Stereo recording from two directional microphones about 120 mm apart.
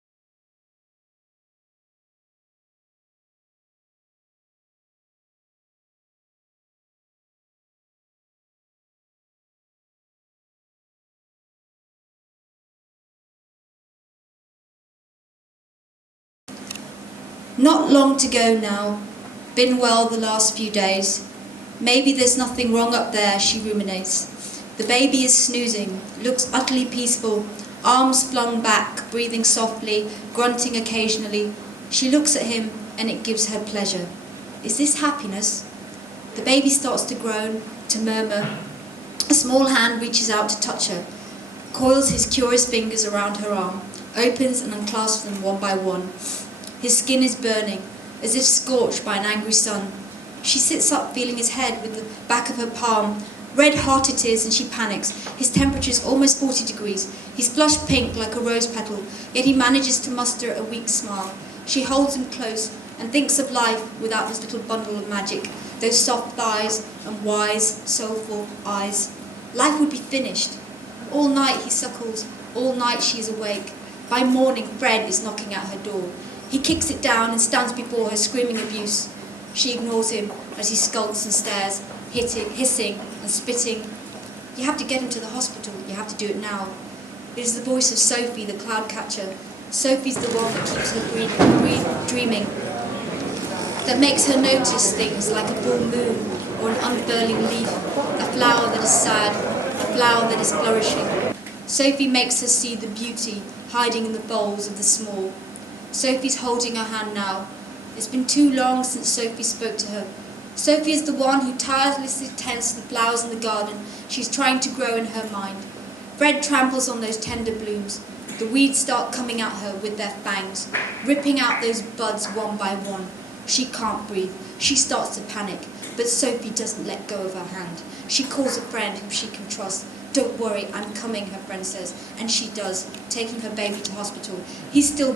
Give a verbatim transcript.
Not long to go now, been well the last few days. Maybe there's nothing wrong up there, she ruminates. The baby is snoozing, looks utterly peaceful, arms flung back, breathing softly, grunting occasionally. She looks at him and it gives her pleasure. Is this happiness? The baby starts to groan, to murmur. A small hand reaches out to touch her, coils his curious fingers around her arm, opens and unclasps them one by one. His skin is burning, as if scorched by an angry sun. She sits up, feeling his head with the back of her palm. Red hot it is, and she panics. His temperature is almost forty degrees. He's flushed pink like a rose petal, yet he manages to muster a weak smile. She holds him close and thinks of life without this little bundle of magic, those soft thighs and wise, soulful eyes. Life would be finished. All night he suckles, all night she is awake. By morning, Fred is knocking at her door. He kicks it down and stands before her, screaming abuse. She ignores him as he skulks and stares, hitting, hissing and spitting. You have to get him to the hospital. You have to do it now. It is the voice of Sophie, the cloud catcher. Sophie's the one that keeps her breathing, breathing, dreaming, that makes her notice things like a full moon or an unfurling leaf, a flower that is sad, a flower that is flourishing. Sophie makes her see the beauty hiding in the bowls of the small. Sophie's holding her hand now. It's been too long since Sophie spoke to her. Sophie is the one who tirelessly tends to the flowers in the garden she's trying to grow in her mind. Fred tramples on those tender blooms. The weeds start coming at her with their fangs, ripping out those buds one by one. She can't breathe. She starts to panic, but Sophie doesn't let go of her hand. She calls a friend whom she can trust. Don't worry, I'm coming, her friend says, and she does, taking her baby to hospital. He's still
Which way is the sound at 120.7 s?
20° left (ahead or behind).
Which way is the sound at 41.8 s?
5° left (ahead or behind).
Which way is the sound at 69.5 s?
10° left (ahead or behind).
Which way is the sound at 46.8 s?
5° left (ahead or behind).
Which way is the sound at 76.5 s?
5° left (ahead or behind).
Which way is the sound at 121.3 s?
Centre (ahead or behind).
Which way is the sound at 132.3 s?
Centre (ahead or behind).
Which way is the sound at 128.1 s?
5° left (ahead or behind).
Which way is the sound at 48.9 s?
5° left (ahead or behind).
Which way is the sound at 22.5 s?
5° left (ahead or behind).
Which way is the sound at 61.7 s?
5° left (ahead or behind).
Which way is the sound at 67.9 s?
5° left (ahead or behind).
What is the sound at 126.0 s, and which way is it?
A woman's voice, centre (ahead or behind).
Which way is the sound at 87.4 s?
Centre (ahead or behind).